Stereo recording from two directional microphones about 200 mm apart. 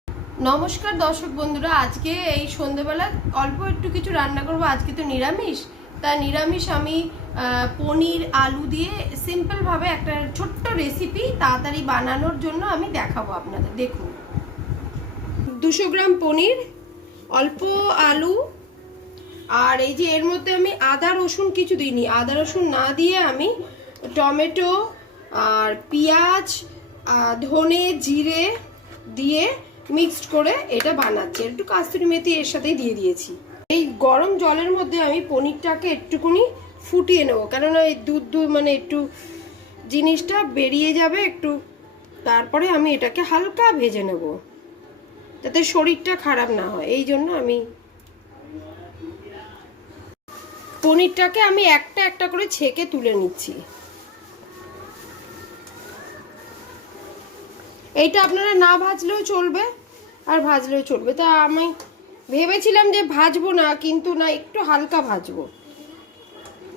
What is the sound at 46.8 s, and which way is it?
A woman's voice, 50° left (ahead or behind).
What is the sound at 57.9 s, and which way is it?
A woman's voice, 40° left (ahead or behind).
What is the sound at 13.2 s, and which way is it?
A woman's voice, 5° right (ahead or behind).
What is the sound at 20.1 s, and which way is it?
A woman's voice, 50° left (ahead or behind).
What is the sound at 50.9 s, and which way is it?
A woman's voice, 55° left (ahead or behind).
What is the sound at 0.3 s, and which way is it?
A woman's voice, 5° right (ahead or behind).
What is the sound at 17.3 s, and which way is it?
A woman's voice, 45° left (ahead or behind).